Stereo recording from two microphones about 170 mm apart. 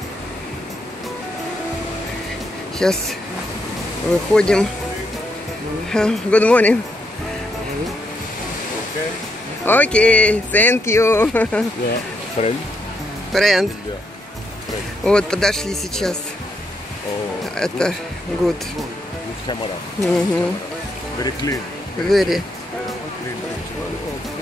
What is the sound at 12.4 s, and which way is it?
Speech, 40° left (ahead or behind).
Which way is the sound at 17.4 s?
5° left (ahead or behind).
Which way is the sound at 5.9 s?
5° left (ahead or behind).